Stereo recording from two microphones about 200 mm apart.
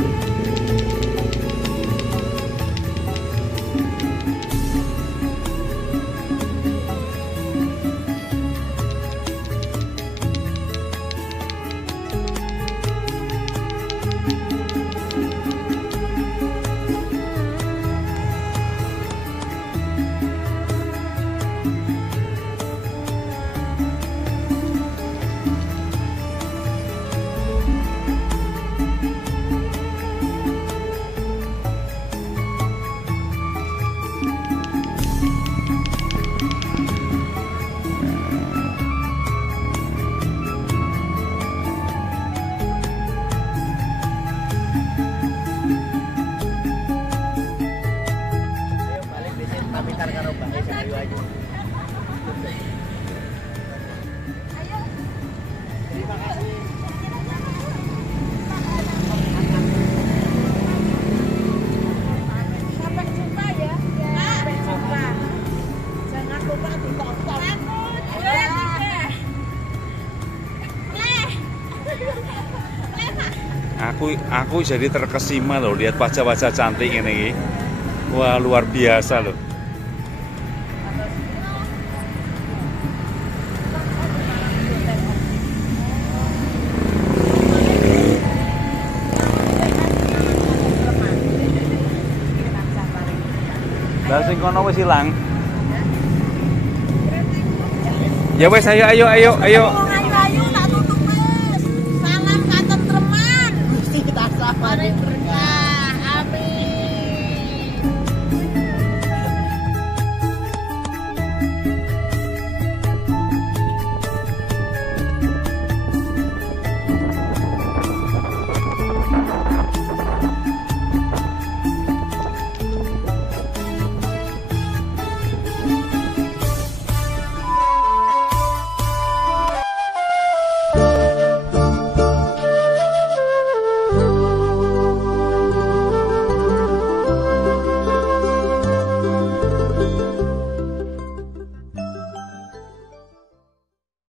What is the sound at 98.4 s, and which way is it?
Vehicle, centre (ahead or behind).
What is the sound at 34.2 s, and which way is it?
Music, centre (ahead or behind).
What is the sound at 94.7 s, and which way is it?
Speech, 10° right (ahead or behind).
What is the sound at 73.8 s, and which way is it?
Speech, centre (ahead or behind).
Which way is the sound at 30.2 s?
Centre (ahead or behind).